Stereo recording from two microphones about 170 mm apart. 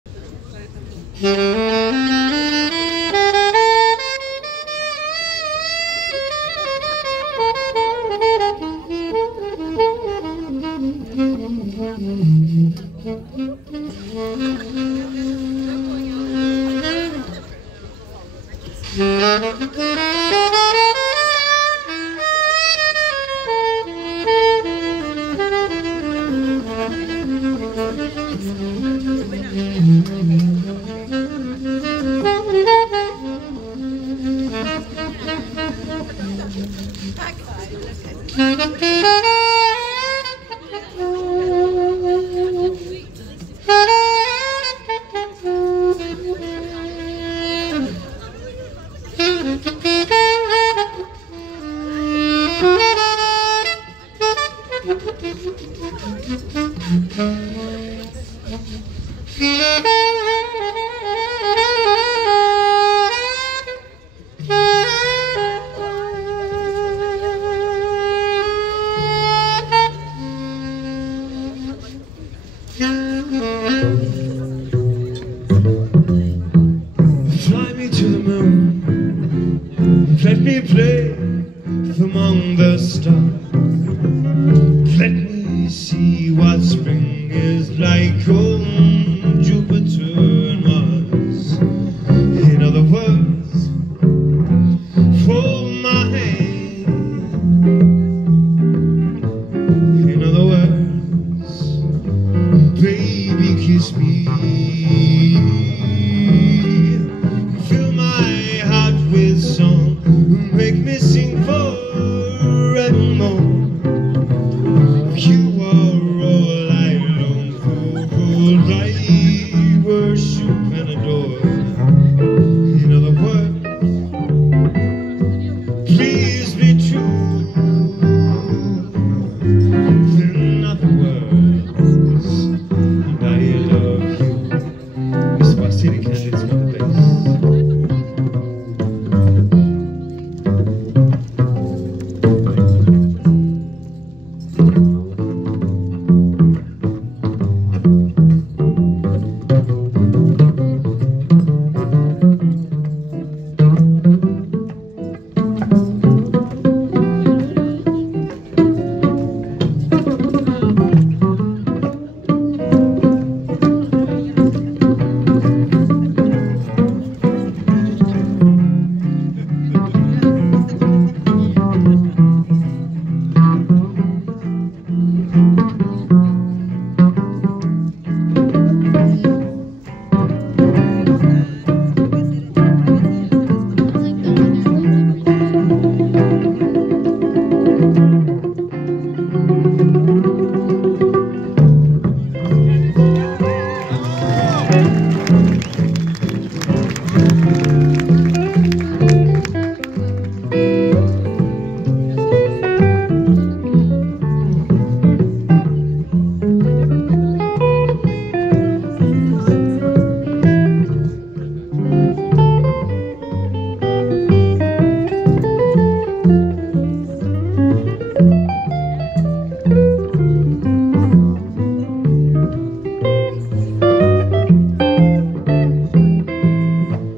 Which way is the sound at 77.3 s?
55° left (ahead or behind).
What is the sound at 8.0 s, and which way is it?
Saxophone, 55° left (ahead or behind).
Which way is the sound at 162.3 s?
55° left (ahead or behind).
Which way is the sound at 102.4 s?
55° left (ahead or behind).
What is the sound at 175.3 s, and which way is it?
Music, 55° left (ahead or behind).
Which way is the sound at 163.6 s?
55° left (ahead or behind).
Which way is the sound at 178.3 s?
55° left (ahead or behind).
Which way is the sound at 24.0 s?
55° left (ahead or behind).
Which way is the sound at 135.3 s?
55° left (ahead or behind).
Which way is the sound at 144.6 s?
55° left (ahead or behind).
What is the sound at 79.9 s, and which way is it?
Music, 55° left (ahead or behind).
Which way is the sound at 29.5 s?
55° left (ahead or behind).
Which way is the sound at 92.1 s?
55° left (ahead or behind).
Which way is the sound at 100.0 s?
55° left (ahead or behind).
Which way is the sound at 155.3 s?
55° left (ahead or behind).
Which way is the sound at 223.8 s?
55° left (ahead or behind).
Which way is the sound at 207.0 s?
60° left (ahead or behind).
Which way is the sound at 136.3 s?
55° left (ahead or behind).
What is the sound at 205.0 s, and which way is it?
Music, 55° left (ahead or behind).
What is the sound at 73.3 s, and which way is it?
Music, 55° left (ahead or behind).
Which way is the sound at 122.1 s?
55° left (ahead or behind).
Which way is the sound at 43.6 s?
55° left (ahead or behind).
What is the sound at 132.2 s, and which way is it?
Music, 55° left (ahead or behind).